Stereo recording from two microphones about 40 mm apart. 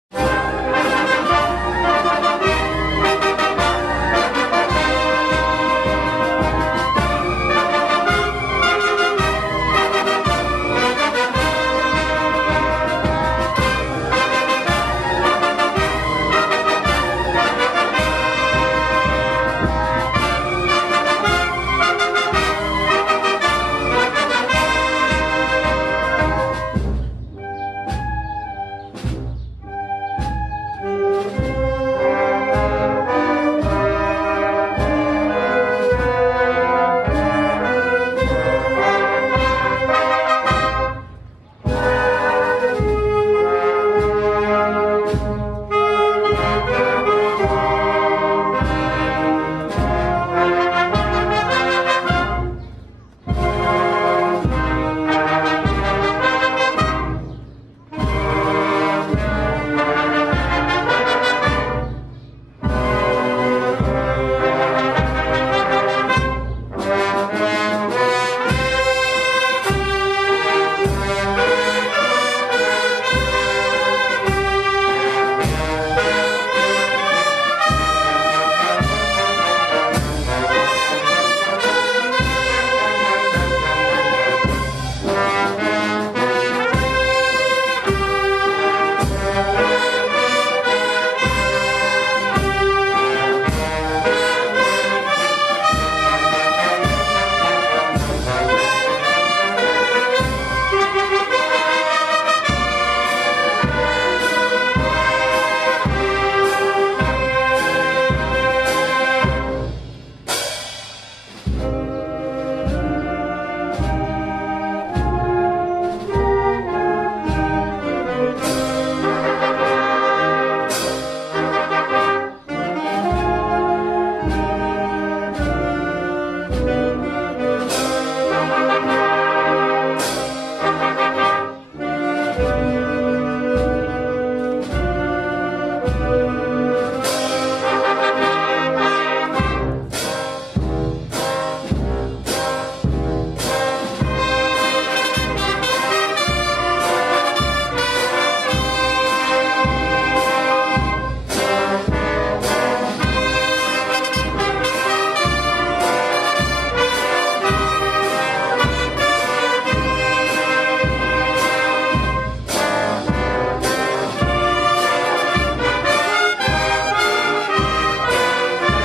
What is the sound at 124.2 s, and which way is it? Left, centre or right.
Music, centre.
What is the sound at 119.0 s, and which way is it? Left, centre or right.
Brass instrument, centre.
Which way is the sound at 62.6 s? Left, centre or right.
Centre.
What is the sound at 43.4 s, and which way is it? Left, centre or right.
Brass instrument, centre.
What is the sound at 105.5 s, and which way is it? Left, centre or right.
Music, centre.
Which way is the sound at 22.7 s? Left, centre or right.
Left.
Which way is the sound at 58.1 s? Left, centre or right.
Centre.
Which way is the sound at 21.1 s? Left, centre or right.
Centre.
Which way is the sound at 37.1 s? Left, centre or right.
Centre.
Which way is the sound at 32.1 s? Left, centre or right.
Centre.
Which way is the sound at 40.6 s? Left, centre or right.
Centre.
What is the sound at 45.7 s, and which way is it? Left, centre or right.
Music, centre.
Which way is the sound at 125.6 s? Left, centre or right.
Centre.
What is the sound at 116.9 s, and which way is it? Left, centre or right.
Music, left.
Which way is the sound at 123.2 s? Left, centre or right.
Centre.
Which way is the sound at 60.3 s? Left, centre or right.
Centre.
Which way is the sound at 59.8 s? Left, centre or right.
Centre.